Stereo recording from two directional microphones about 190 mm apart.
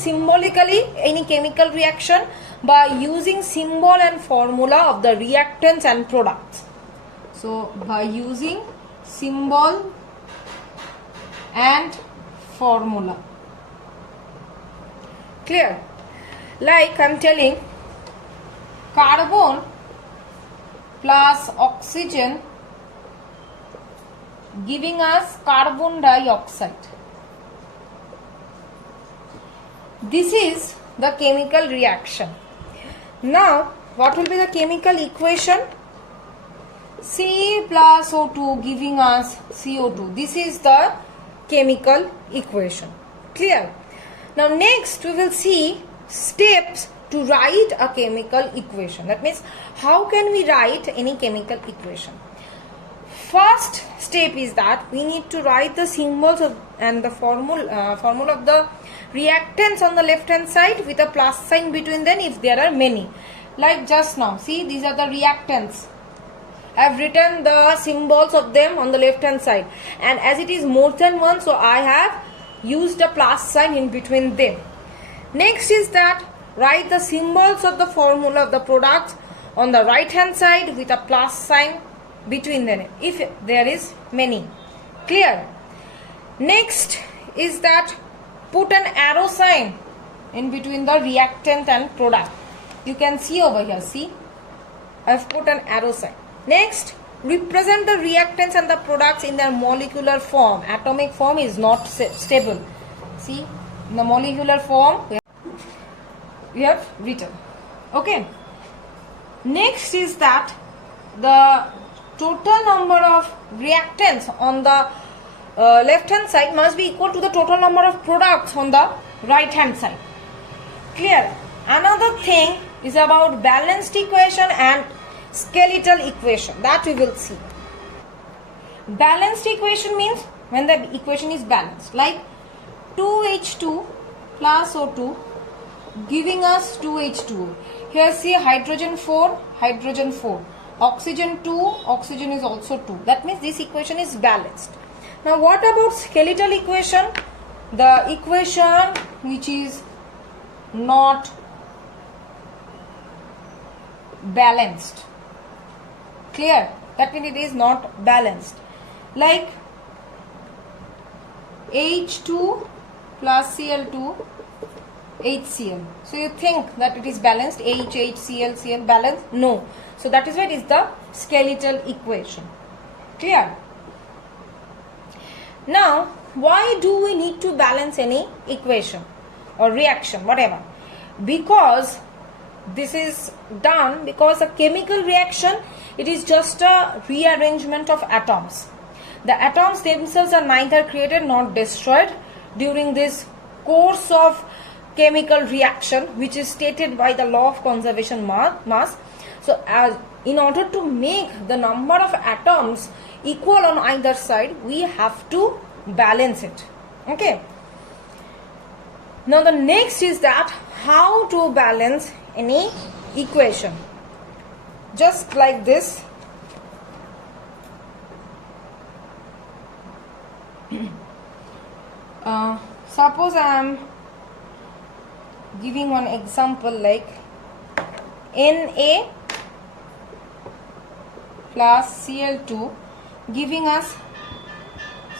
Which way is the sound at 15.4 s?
55° left (ahead or behind).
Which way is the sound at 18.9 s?
45° left (ahead or behind).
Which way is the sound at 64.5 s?
45° left (ahead or behind).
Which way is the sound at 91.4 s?
50° left (ahead or behind).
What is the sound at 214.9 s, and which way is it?
A woman's voice, 55° left (ahead or behind).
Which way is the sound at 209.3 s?
50° left (ahead or behind).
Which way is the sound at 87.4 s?
60° left (ahead or behind).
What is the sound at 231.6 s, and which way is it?
A woman's voice, 45° left (ahead or behind).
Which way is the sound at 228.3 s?
50° left (ahead or behind).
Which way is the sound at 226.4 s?
50° left (ahead or behind).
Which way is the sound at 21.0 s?
45° left (ahead or behind).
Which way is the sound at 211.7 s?
50° left (ahead or behind).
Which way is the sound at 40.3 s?
50° left (ahead or behind).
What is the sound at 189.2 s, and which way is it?
A woman's voice, 50° left (ahead or behind).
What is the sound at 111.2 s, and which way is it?
A woman's voice, 45° left (ahead or behind).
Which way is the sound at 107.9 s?
45° left (ahead or behind).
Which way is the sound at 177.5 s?
55° left (ahead or behind).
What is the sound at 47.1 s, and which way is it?
A woman's voice, 55° left (ahead or behind).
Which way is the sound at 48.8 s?
50° left (ahead or behind).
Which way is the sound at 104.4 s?
50° left (ahead or behind).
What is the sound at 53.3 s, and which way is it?
A woman's voice, 50° left (ahead or behind).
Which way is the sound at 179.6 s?
45° left (ahead or behind).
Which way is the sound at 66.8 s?
50° left (ahead or behind).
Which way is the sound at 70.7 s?
45° left (ahead or behind).